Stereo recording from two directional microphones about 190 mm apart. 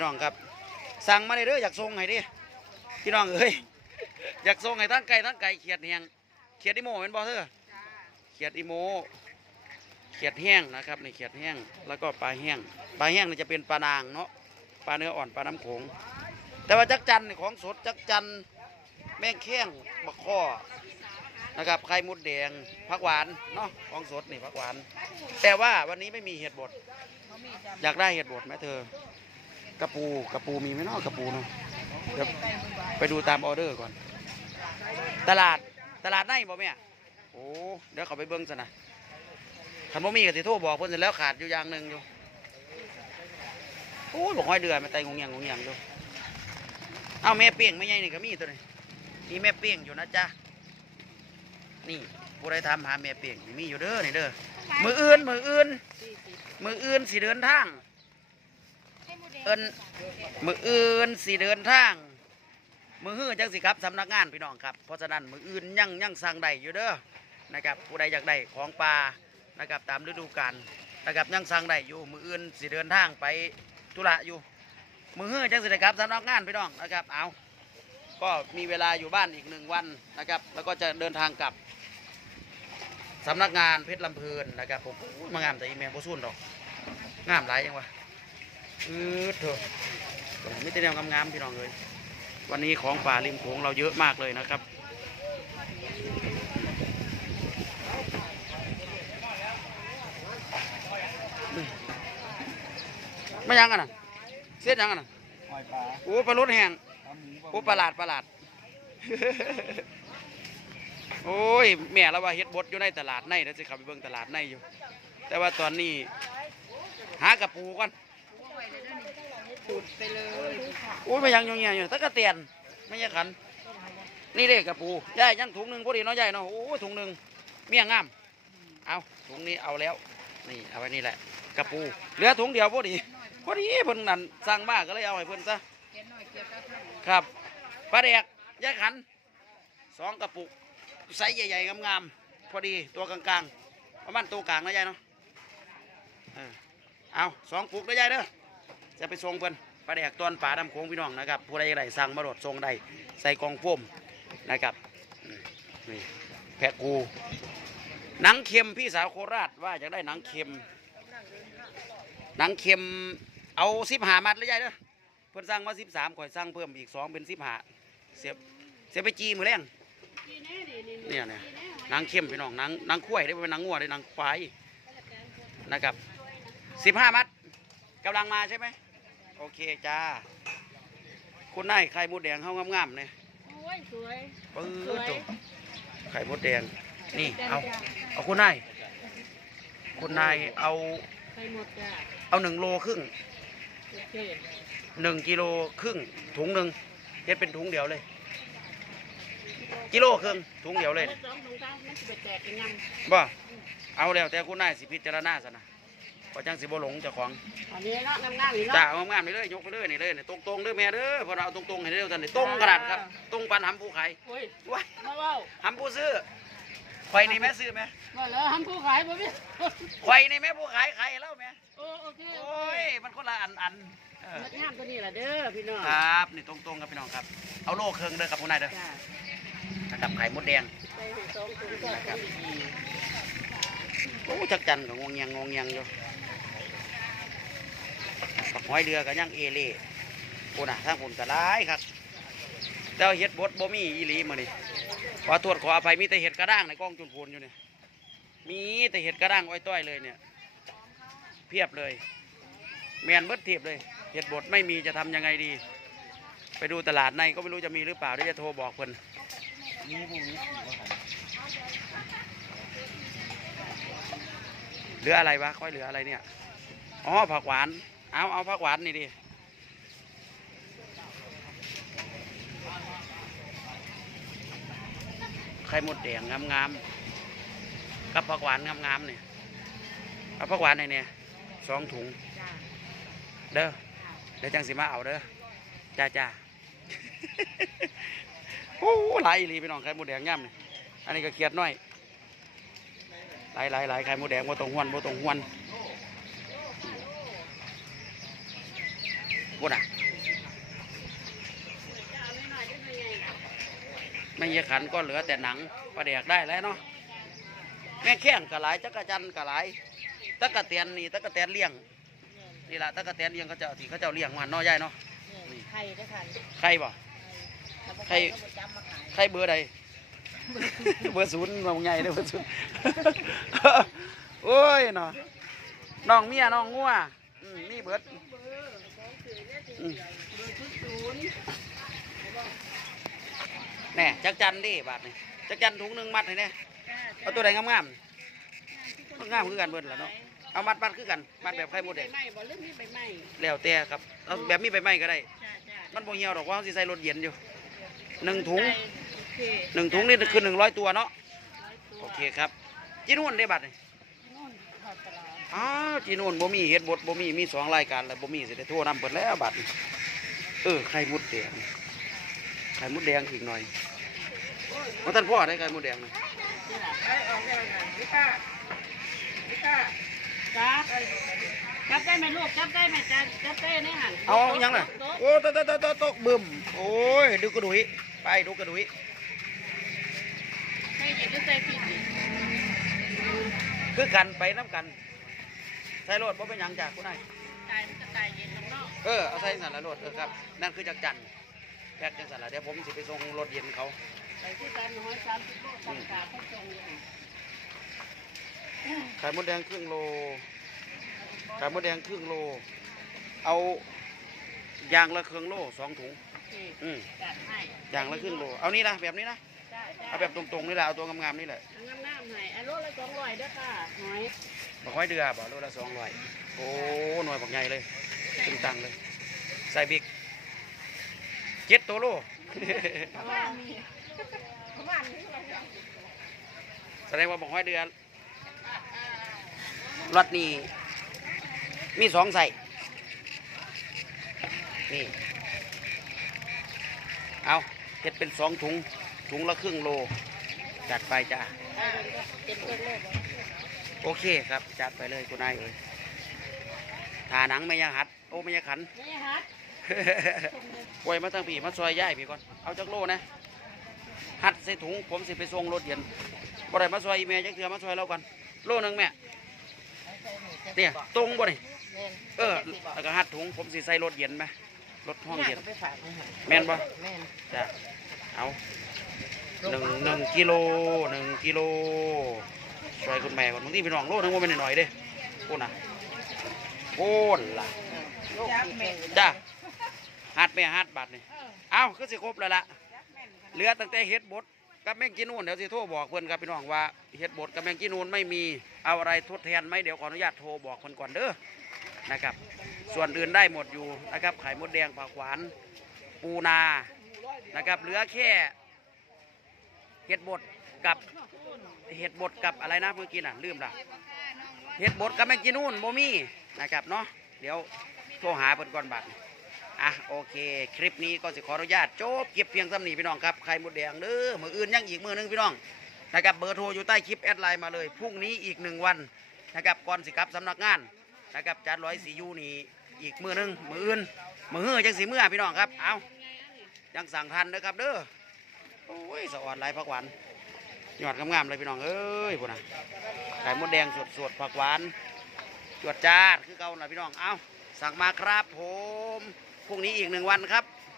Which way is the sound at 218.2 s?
20° right (ahead or behind).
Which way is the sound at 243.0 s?
Centre (ahead or behind).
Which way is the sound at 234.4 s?
Centre (ahead or behind).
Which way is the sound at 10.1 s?
Centre (ahead or behind).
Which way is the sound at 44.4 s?
5° right (ahead or behind).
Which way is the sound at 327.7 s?
15° right (ahead or behind).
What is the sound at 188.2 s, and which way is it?
A man's voice, 5° right (ahead or behind).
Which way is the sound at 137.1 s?
5° right (ahead or behind).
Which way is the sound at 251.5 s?
5° right (ahead or behind).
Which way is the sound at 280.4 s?
Centre (ahead or behind).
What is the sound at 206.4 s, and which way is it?
A man's voice, 5° right (ahead or behind).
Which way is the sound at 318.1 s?
Centre (ahead or behind).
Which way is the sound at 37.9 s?
5° right (ahead or behind).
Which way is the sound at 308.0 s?
5° right (ahead or behind).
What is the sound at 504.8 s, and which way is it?
A man's voice, 10° right (ahead or behind).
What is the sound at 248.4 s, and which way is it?
Speech, 10° right (ahead or behind).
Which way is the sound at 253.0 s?
5° right (ahead or behind).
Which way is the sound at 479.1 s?
5° right (ahead or behind).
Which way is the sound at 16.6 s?
5° right (ahead or behind).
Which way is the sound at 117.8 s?
5° left (ahead or behind).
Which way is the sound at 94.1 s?
10° left (ahead or behind).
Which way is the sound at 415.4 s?
10° left (ahead or behind).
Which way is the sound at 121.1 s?
5° right (ahead or behind).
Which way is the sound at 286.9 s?
Centre (ahead or behind).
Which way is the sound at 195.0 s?
10° right (ahead or behind).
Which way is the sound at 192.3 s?
10° right (ahead or behind).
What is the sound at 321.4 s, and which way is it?
Speech, 15° left (ahead or behind).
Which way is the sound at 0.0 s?
Centre (ahead or behind).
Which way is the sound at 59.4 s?
10° right (ahead or behind).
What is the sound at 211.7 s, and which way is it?
A man's voice, centre (ahead or behind).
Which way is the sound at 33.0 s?
10° right (ahead or behind).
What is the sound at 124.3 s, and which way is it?
A man's voice, 10° right (ahead or behind).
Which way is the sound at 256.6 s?
5° right (ahead or behind).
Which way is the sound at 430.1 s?
5° right (ahead or behind).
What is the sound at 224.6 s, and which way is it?
Speech, 20° right (ahead or behind).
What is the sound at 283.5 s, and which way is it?
Speech, 10° right (ahead or behind).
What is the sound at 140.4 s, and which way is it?
Speech, centre (ahead or behind).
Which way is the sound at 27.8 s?
5° right (ahead or behind).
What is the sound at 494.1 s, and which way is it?
A man's voice, 10° right (ahead or behind).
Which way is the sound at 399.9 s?
Centre (ahead or behind).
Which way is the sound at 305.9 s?
5° right (ahead or behind).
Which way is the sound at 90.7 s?
15° left (ahead or behind).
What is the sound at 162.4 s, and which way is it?
A man's voice, centre (ahead or behind).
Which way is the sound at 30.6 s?
15° right (ahead or behind).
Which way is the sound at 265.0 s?
15° right (ahead or behind).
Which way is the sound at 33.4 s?
5° left (ahead or behind).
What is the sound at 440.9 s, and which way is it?
Speech, 5° right (ahead or behind).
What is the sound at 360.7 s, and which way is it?
Speech, 5° right (ahead or behind).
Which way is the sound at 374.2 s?
5° left (ahead or behind).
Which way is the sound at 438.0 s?
10° right (ahead or behind).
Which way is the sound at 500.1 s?
10° right (ahead or behind).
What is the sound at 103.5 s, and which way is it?
Speech, 5° left (ahead or behind).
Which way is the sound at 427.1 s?
Centre (ahead or behind).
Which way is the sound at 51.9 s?
5° right (ahead or behind).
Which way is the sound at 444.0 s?
5° right (ahead or behind).